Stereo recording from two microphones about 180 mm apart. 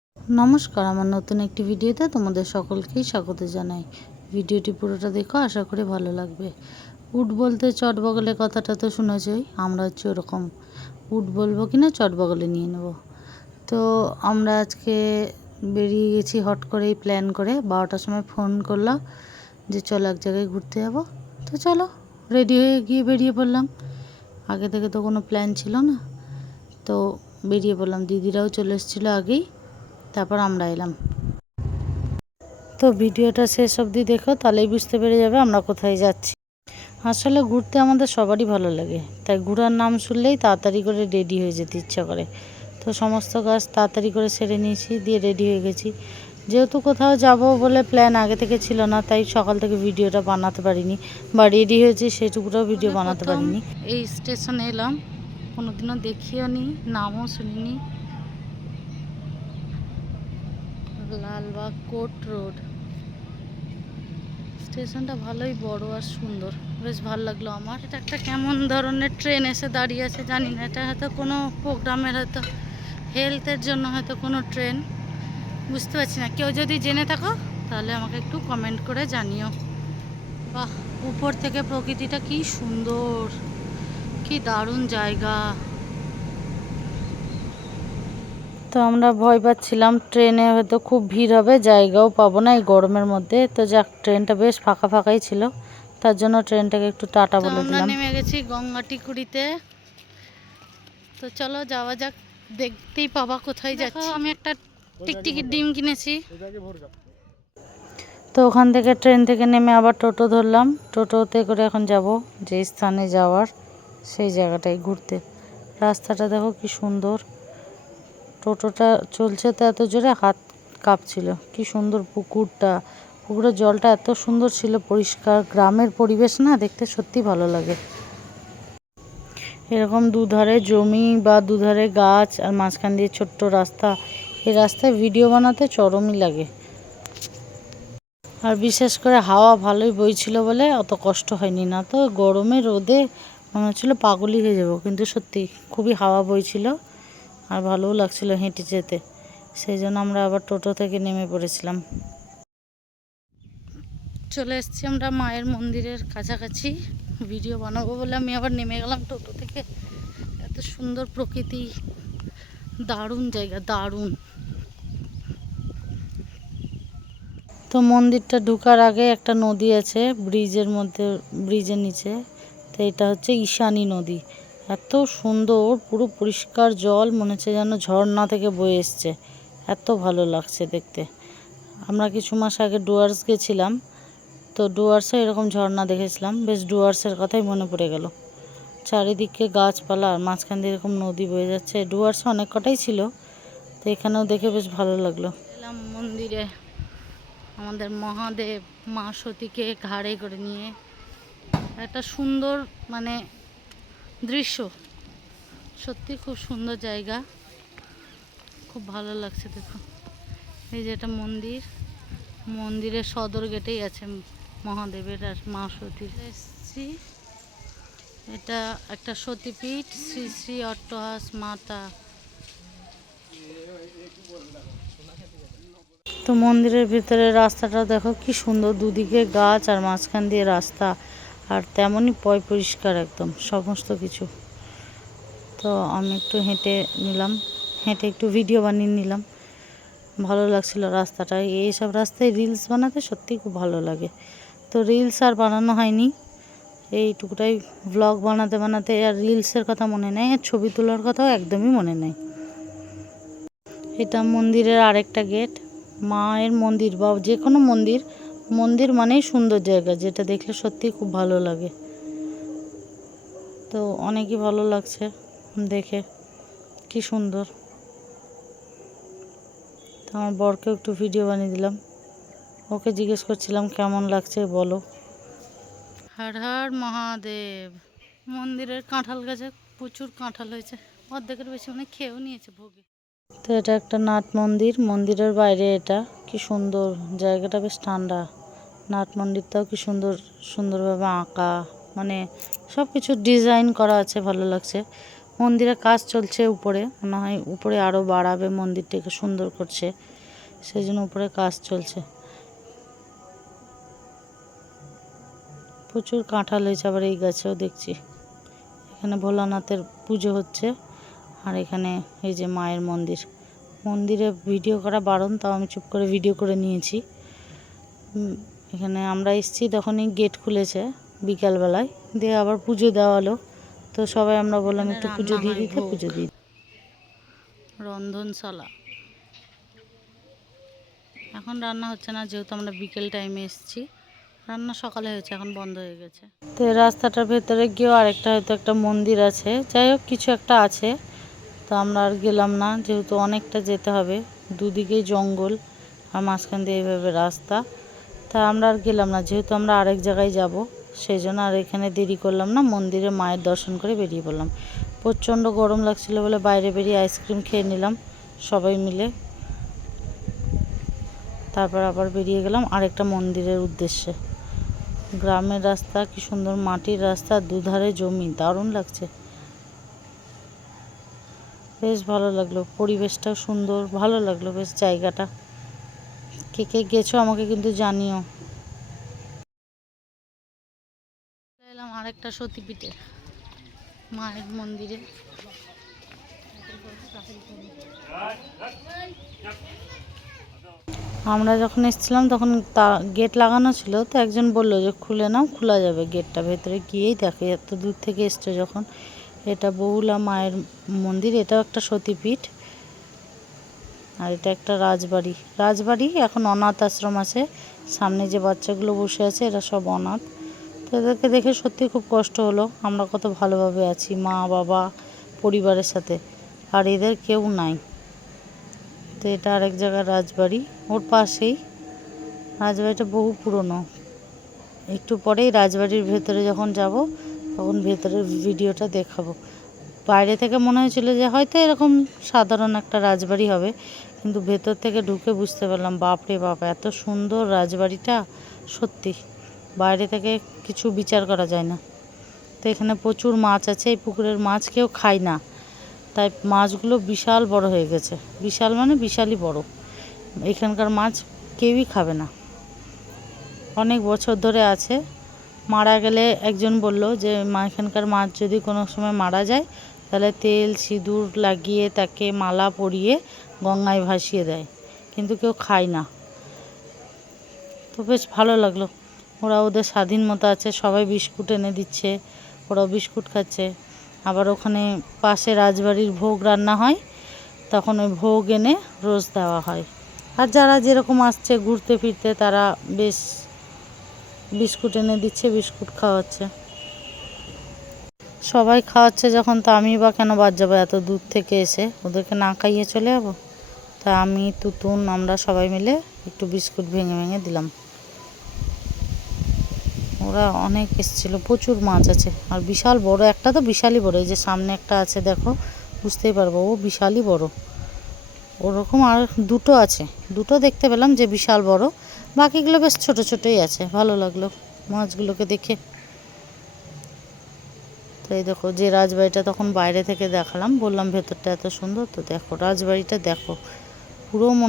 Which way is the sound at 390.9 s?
5° left (ahead or behind).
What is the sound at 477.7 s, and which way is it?
Speech, 5° left (ahead or behind).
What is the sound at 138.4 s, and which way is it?
Speech, 5° left (ahead or behind).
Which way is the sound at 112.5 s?
10° left (ahead or behind).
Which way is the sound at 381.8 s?
10° left (ahead or behind).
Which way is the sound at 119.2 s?
10° left (ahead or behind).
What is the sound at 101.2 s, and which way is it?
A woman's voice, 5° left (ahead or behind).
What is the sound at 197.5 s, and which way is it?
Speech, 10° left (ahead or behind).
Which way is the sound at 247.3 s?
5° left (ahead or behind).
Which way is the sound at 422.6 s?
15° left (ahead or behind).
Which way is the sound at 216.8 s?
5° left (ahead or behind).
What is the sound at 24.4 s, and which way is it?
Speech, 25° left (ahead or behind).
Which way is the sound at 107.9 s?
10° left (ahead or behind).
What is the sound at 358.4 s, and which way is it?
Speech, 10° left (ahead or behind).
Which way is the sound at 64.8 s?
Centre (ahead or behind).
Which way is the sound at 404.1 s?
10° left (ahead or behind).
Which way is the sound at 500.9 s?
20° left (ahead or behind).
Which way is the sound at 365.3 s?
10° left (ahead or behind).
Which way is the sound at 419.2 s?
15° left (ahead or behind).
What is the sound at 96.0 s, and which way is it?
A woman's voice, 5° left (ahead or behind).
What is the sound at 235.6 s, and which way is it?
Speech, 5° left (ahead or behind).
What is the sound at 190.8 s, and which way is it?
Speech, centre (ahead or behind).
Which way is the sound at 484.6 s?
10° left (ahead or behind).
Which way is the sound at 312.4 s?
Centre (ahead or behind).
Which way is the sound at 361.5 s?
10° left (ahead or behind).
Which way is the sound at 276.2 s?
Centre (ahead or behind).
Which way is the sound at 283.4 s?
Centre (ahead or behind).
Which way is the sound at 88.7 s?
5° left (ahead or behind).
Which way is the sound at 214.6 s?
5° left (ahead or behind).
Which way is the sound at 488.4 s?
10° left (ahead or behind).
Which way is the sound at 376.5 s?
10° left (ahead or behind).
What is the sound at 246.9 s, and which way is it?
Cricket, 10° left (ahead or behind).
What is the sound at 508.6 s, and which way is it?
Speech, 15° left (ahead or behind).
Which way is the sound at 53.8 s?
15° right (ahead or behind).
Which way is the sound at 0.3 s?
15° left (ahead or behind).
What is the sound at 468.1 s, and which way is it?
Speech, 5° left (ahead or behind).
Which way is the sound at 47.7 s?
10° left (ahead or behind).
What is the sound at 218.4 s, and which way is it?
Speech, centre (ahead or behind).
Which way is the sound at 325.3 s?
10° right (ahead or behind).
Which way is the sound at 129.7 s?
5° left (ahead or behind).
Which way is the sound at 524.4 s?
5° left (ahead or behind).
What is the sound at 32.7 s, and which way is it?
A woman's voice, 10° left (ahead or behind).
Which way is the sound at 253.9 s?
Centre (ahead or behind).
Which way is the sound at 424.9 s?
10° left (ahead or behind).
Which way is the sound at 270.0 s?
Centre (ahead or behind).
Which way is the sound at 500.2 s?
15° left (ahead or behind).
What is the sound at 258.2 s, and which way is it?
Cricket, centre (ahead or behind).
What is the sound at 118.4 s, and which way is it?
Speech, 10° left (ahead or behind).